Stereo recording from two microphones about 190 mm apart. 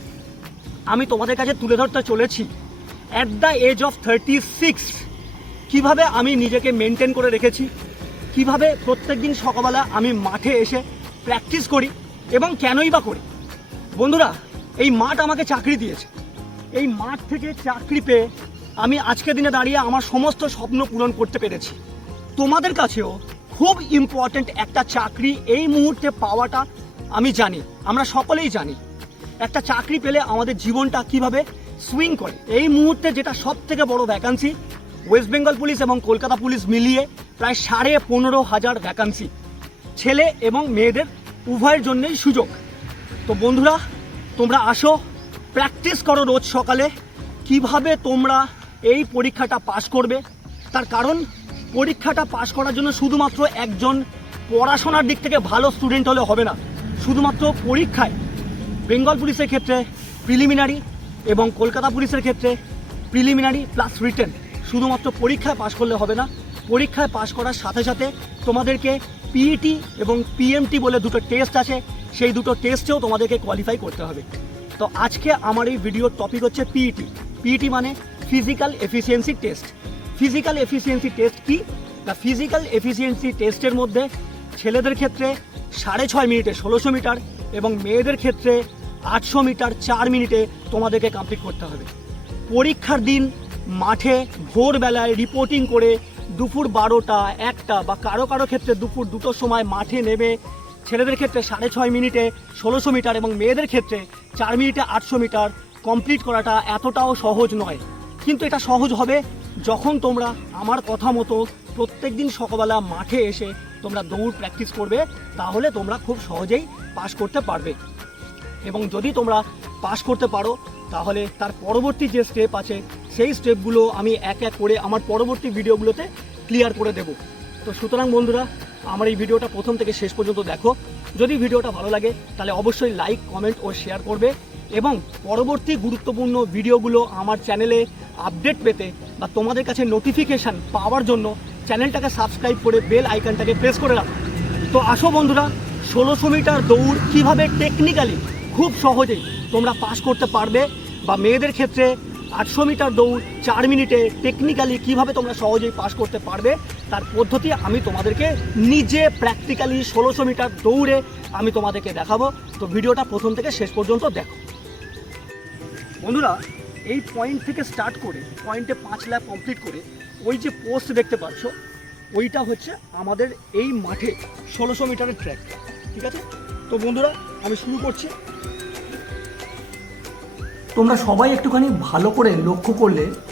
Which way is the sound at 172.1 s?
50° left (ahead or behind).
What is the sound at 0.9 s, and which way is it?
Speech, 5° left (ahead or behind).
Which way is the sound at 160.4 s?
5° left (ahead or behind).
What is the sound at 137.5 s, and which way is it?
Speech, 10° left (ahead or behind).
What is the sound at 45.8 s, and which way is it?
Speech, 5° left (ahead or behind).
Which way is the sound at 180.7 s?
15° right (ahead or behind).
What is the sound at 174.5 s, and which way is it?
Speech, 40° left (ahead or behind).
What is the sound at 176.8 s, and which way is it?
Speech, 35° left (ahead or behind).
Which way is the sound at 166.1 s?
5° left (ahead or behind).